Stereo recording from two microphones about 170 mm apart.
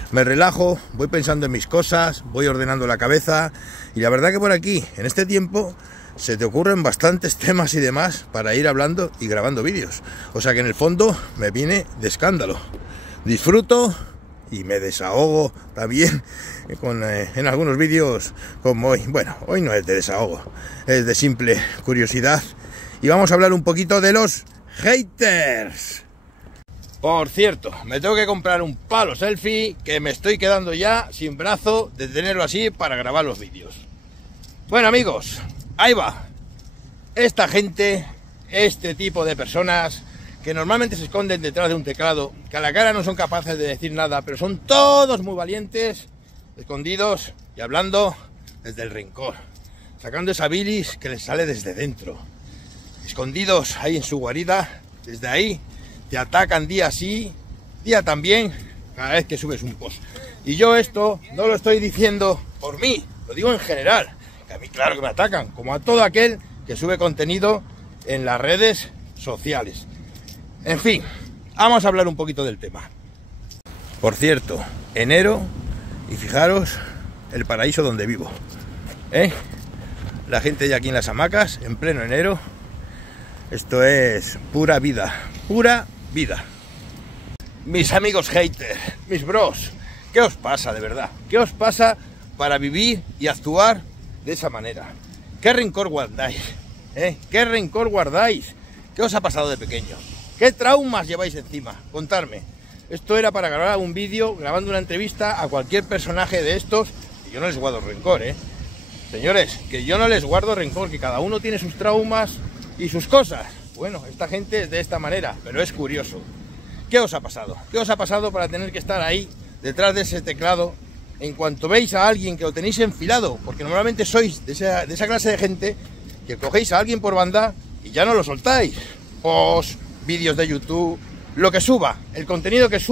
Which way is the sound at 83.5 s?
15° left (ahead or behind).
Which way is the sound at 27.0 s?
5° left (ahead or behind).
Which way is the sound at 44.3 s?
5° left (ahead or behind).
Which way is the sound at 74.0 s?
10° left (ahead or behind).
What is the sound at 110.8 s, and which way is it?
Speech, 5° left (ahead or behind).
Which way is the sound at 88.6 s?
5° left (ahead or behind).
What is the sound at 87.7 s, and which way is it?
Speech, 5° left (ahead or behind).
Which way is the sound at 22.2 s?
20° left (ahead or behind).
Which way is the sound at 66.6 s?
5° left (ahead or behind).